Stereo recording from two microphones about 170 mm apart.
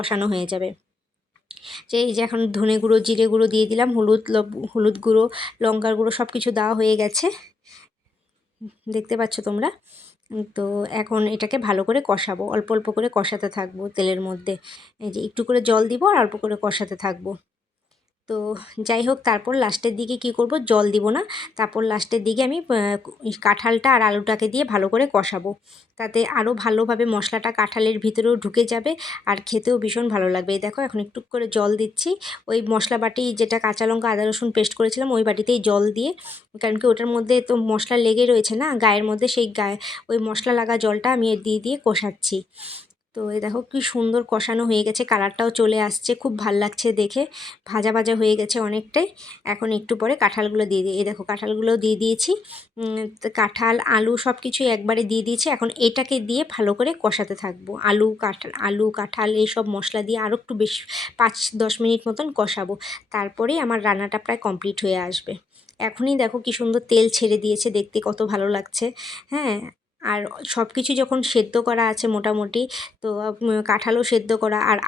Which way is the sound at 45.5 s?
Centre (ahead or behind).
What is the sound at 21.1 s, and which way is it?
Speech, 25° right (ahead or behind).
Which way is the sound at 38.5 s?
20° right (ahead or behind).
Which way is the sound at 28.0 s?
Centre (ahead or behind).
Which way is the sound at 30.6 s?
25° right (ahead or behind).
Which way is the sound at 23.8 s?
20° right (ahead or behind).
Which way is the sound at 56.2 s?
Centre (ahead or behind).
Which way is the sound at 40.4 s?
20° right (ahead or behind).